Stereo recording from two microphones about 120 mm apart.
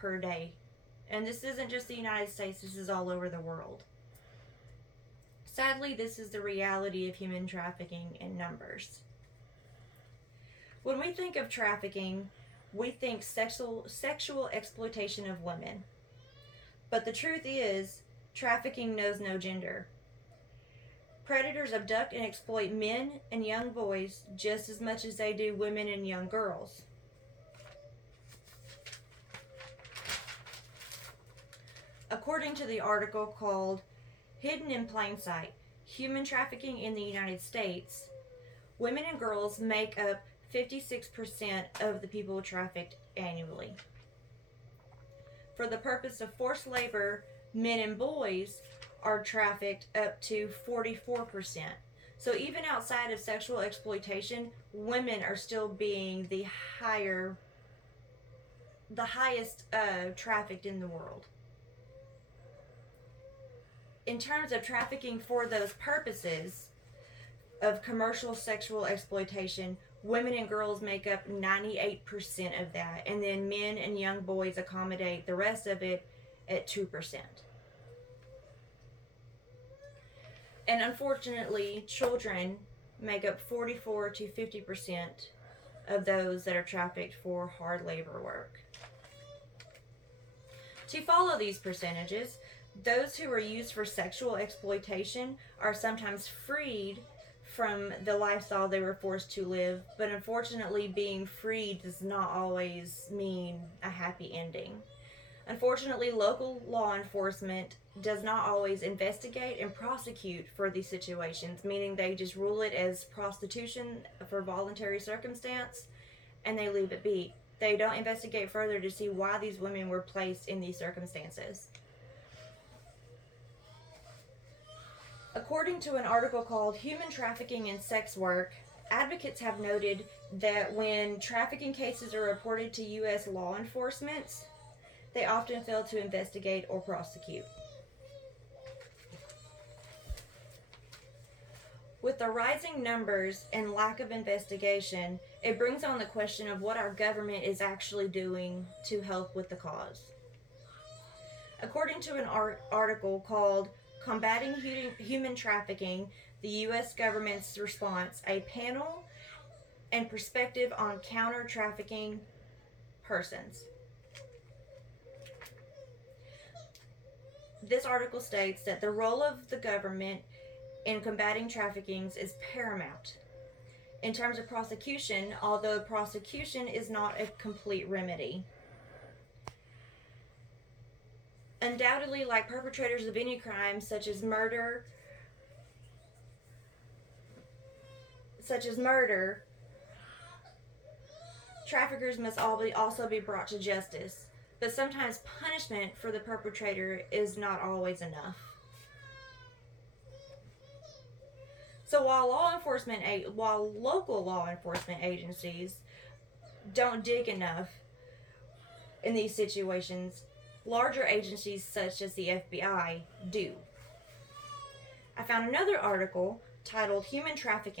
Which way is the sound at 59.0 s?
45° left (ahead or behind).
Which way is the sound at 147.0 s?
40° left (ahead or behind).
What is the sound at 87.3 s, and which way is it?
Speech, 25° left (ahead or behind).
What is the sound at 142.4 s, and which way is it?
A woman's voice, 45° left (ahead or behind).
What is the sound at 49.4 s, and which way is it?
Speech, 40° left (ahead or behind).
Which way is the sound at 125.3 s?
40° left (ahead or behind).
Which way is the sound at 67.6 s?
40° left (ahead or behind).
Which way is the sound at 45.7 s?
40° left (ahead or behind).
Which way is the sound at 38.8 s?
45° left (ahead or behind).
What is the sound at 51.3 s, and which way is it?
Speech, 40° left (ahead or behind).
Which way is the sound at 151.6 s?
40° left (ahead or behind).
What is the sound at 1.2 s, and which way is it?
A woman's voice, 45° left (ahead or behind).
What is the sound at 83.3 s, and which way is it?
Speech, 35° left (ahead or behind).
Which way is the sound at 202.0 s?
50° left (ahead or behind).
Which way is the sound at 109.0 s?
40° left (ahead or behind).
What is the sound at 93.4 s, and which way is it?
A woman's voice, 45° left (ahead or behind).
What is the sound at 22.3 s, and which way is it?
A woman's voice, 45° left (ahead or behind).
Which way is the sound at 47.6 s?
40° left (ahead or behind).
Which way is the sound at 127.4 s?
35° left (ahead or behind).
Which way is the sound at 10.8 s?
40° left (ahead or behind).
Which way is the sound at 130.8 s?
35° left (ahead or behind).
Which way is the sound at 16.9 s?
40° left (ahead or behind).